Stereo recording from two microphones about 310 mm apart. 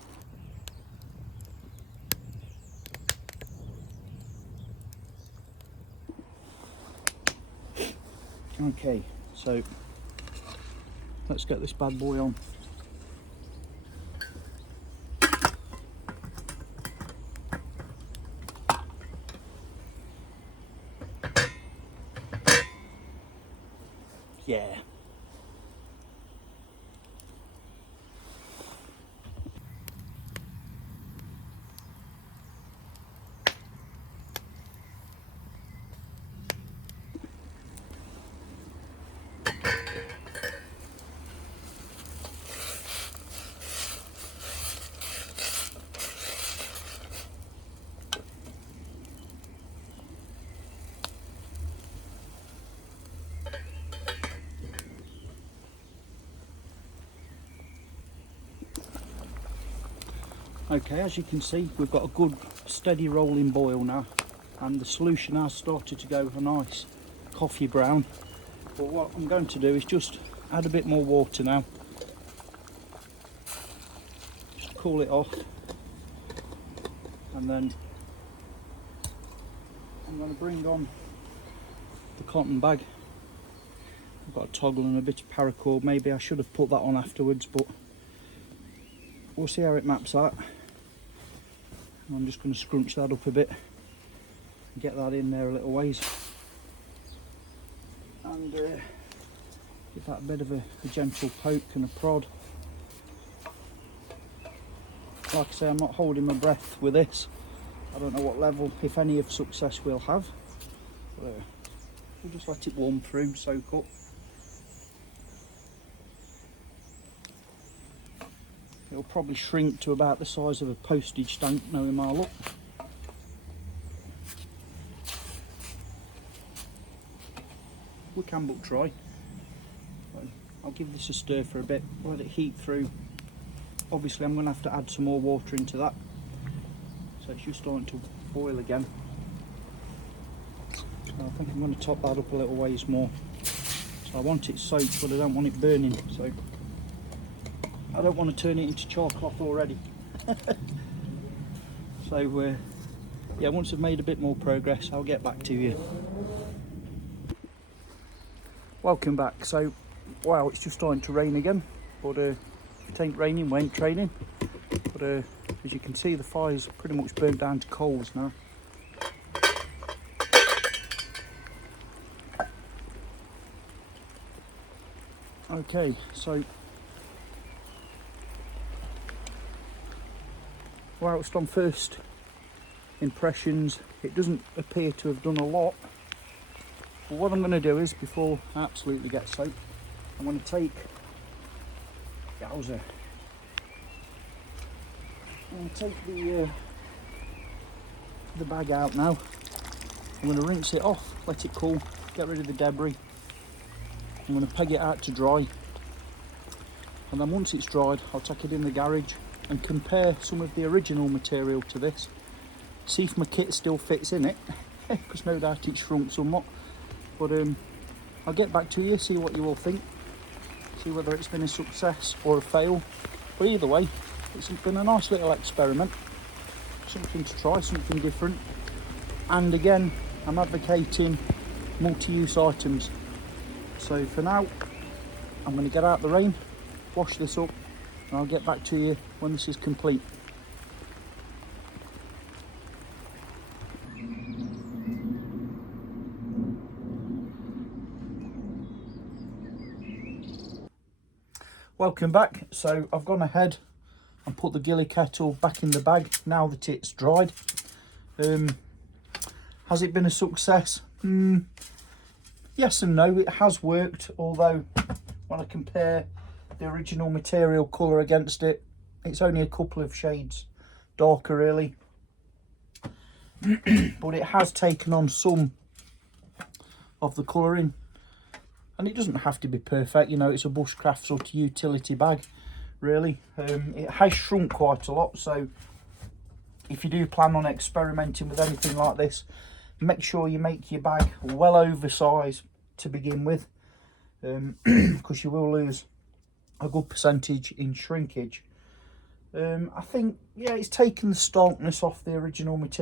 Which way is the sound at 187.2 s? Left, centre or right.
Centre.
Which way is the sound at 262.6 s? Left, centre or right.
Centre.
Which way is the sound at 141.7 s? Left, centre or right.
Right.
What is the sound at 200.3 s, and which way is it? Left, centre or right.
Speech, centre.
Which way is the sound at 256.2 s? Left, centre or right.
Centre.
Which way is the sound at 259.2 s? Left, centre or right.
Centre.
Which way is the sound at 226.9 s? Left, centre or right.
Centre.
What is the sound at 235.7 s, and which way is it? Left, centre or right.
Speech, centre.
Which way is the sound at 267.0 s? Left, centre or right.
Centre.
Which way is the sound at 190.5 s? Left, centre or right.
Centre.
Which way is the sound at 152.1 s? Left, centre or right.
Right.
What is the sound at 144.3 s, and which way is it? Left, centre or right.
Speech, right.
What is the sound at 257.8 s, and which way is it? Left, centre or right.
Typing, centre.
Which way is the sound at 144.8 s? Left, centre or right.
Centre.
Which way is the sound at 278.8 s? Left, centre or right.
Centre.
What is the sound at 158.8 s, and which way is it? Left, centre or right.
Speech, centre.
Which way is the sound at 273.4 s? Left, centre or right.
Centre.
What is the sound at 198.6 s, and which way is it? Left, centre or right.
Speech, centre.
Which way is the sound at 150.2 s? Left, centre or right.
Centre.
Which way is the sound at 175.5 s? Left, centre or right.
Centre.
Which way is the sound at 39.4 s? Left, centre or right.
Centre.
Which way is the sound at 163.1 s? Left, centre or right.
Centre.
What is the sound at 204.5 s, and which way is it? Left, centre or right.
Speech, centre.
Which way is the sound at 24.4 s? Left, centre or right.
Centre.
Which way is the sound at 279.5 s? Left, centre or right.
Centre.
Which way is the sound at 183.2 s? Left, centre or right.
Centre.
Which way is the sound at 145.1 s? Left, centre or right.
Right.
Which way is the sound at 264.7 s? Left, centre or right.
Centre.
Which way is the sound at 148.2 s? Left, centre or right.
Right.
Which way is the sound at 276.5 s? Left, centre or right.
Centre.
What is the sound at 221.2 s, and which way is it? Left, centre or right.
Speech, centre.